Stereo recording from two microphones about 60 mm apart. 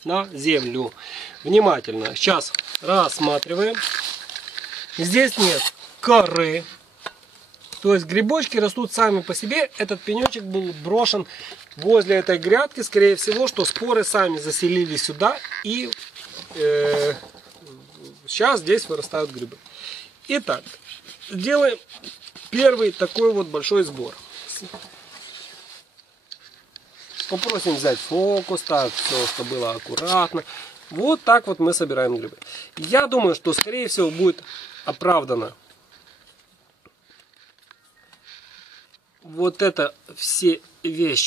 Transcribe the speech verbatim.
на землю. Внимательно. Сейчас рассматриваем. Здесь нет коры. То есть грибочки растут сами по себе. Этот пенечек был брошен возле этой грядки. Скорее всего, что споры сами заселили сюда. И э, сейчас здесь вырастают грибы. Итак, сделаем первый такой вот большой сбор. Попросим взять фокус, так, все, чтобы было аккуратно. Вот так вот мы собираем грибы. Я думаю, что скорее всего будет оправдано вот это все вещи.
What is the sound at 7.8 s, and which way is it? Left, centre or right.
Speech, centre.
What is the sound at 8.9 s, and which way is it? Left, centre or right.
Speech, centre.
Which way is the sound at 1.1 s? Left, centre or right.
Centre.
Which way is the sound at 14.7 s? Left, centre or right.
Centre.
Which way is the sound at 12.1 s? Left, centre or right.
Right.